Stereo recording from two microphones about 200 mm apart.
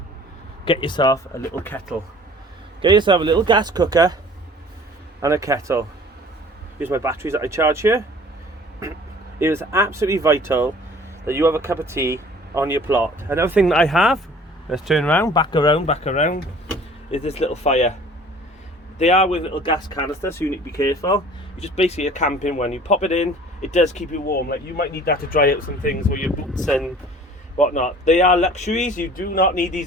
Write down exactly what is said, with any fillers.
get yourself a little kettle. Get yourself a little gas cooker and a kettle. Here's my batteries that I charge here. It is absolutely vital that you have a cup of tea on your plot. Another thing that I have, let's turn around, back around, back around, is this little fire. They are with little gas canisters, so you need to be careful. You just basically a camping one. You pop it in, it does keep you warm. Like, you might need that to dry out some things, or your boots and whatnot. They are luxuries. You do not need these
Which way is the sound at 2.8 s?
20° right (ahead or behind).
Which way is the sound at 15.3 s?
20° left (ahead or behind).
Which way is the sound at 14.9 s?
5° left (ahead or behind).